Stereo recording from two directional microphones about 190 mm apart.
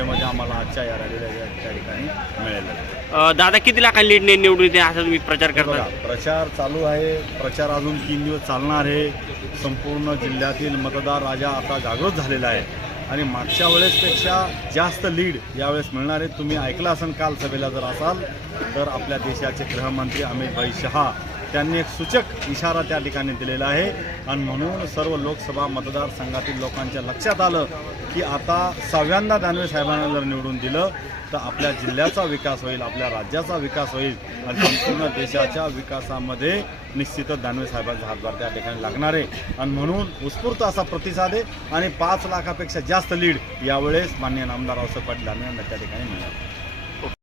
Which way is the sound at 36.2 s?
10° right (ahead or behind).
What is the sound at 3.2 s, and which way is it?
Speech, 5° left (ahead or behind).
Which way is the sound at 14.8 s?
15° right (ahead or behind).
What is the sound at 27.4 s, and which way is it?
A man's voice, 15° right (ahead or behind).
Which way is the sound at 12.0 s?
15° right (ahead or behind).